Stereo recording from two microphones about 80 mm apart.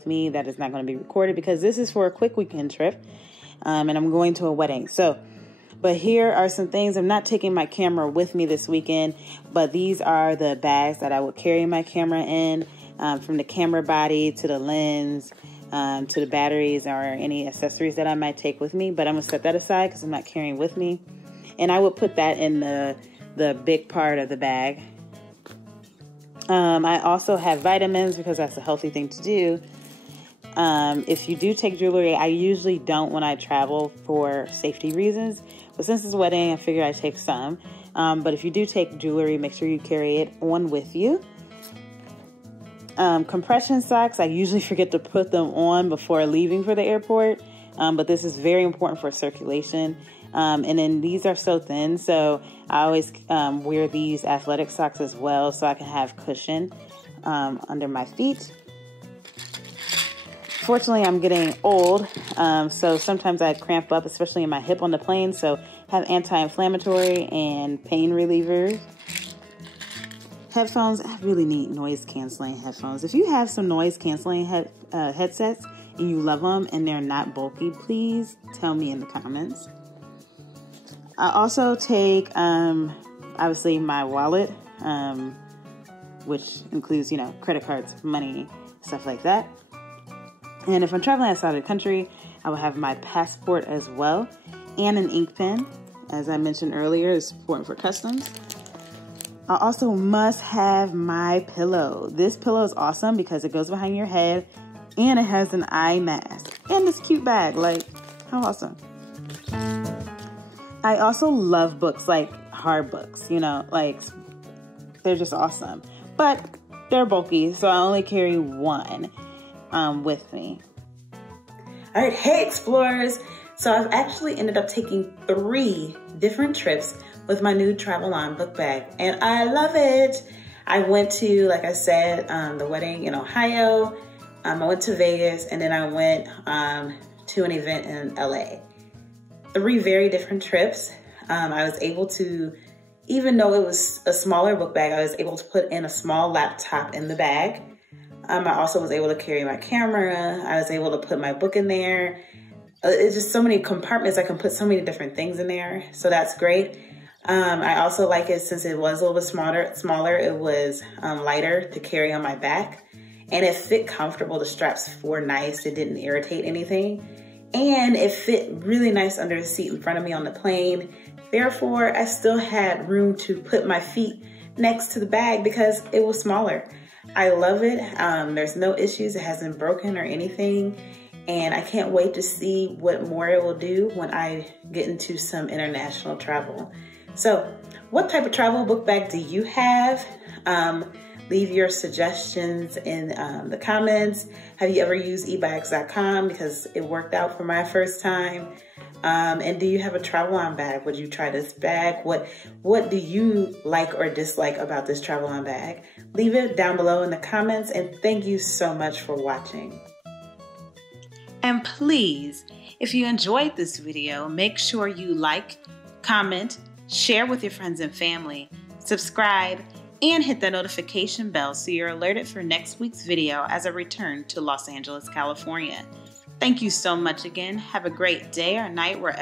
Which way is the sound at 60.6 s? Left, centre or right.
Right.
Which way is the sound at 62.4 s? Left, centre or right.
Right.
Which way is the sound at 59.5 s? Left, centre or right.
Right.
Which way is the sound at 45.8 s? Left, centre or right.
Right.